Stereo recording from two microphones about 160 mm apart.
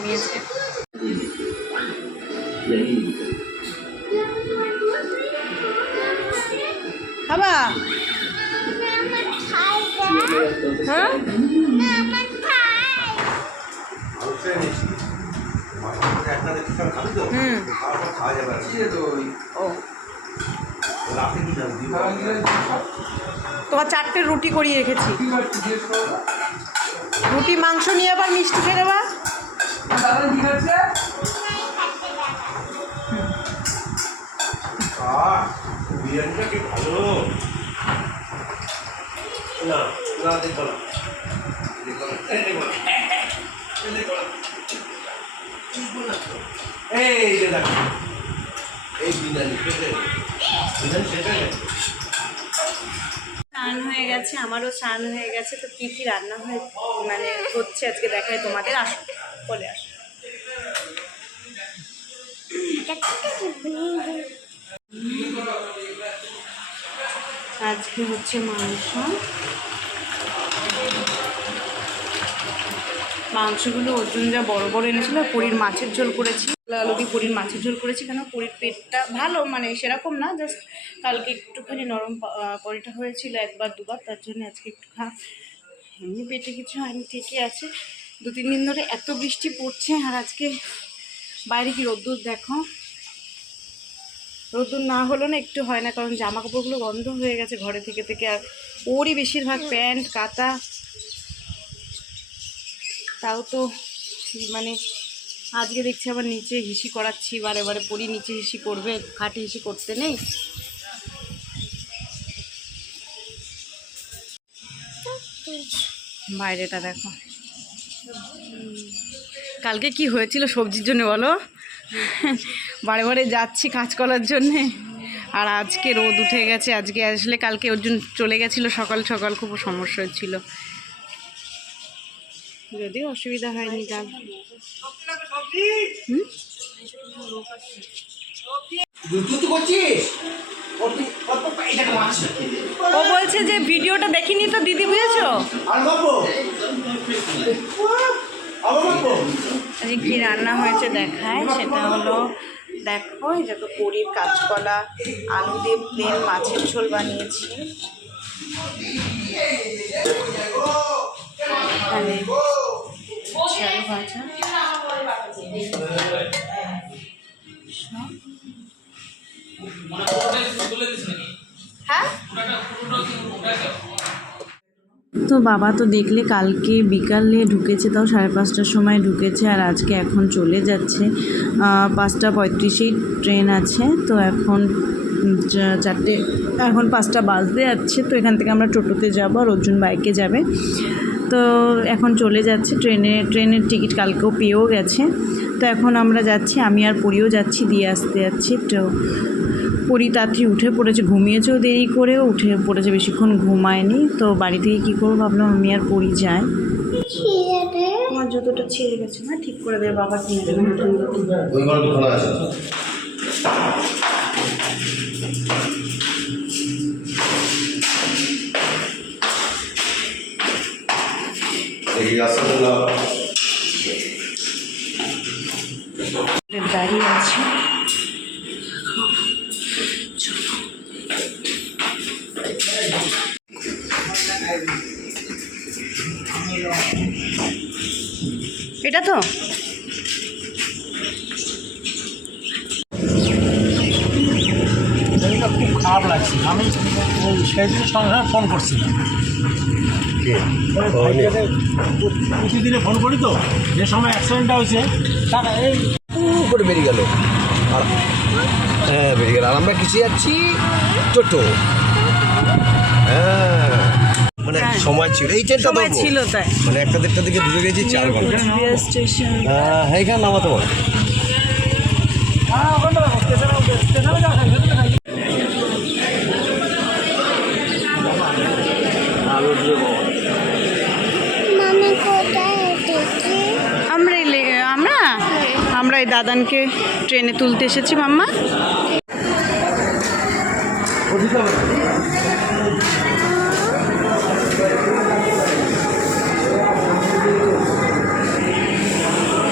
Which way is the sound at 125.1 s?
5° right (ahead or behind).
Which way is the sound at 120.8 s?
10° right (ahead or behind).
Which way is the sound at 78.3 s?
5° left (ahead or behind).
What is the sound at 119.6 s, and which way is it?
Speech, centre (ahead or behind).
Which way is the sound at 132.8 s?
10° left (ahead or behind).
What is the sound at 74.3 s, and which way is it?
A woman's voice, centre (ahead or behind).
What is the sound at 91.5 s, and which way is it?
A man's voice, 15° left (ahead or behind).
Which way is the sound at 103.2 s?
20° left (ahead or behind).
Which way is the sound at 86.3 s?
10° left (ahead or behind).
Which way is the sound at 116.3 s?
Centre (ahead or behind).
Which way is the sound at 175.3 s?
15° left (ahead or behind).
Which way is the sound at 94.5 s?
20° left (ahead or behind).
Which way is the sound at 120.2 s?
25° right (ahead or behind).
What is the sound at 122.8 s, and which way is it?
A woman's voice, 20° right (ahead or behind).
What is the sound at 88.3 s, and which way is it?
A man's voice, 5° left (ahead or behind).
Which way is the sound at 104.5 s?
5° left (ahead or behind).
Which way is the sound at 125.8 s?
10° right (ahead or behind).